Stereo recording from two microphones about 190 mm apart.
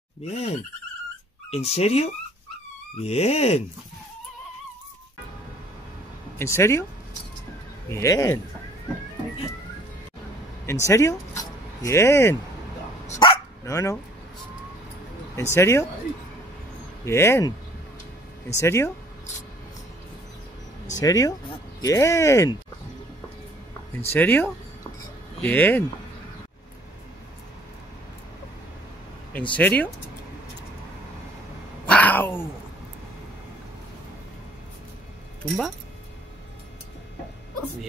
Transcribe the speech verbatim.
Bien. ¿En serio? Bien. ¿En serio? Bien. ¿En serio? Bien. No, no. ¿En serio? Bien. ¿En serio? ¿En serio? Bien. ¿En serio? Bien. ¿En serio? ¡Wow! ¿Tumba? Bien.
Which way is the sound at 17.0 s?
15° left (ahead or behind).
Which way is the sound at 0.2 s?
35° left (ahead or behind).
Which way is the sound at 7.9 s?
15° left (ahead or behind).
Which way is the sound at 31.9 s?
10° left (ahead or behind).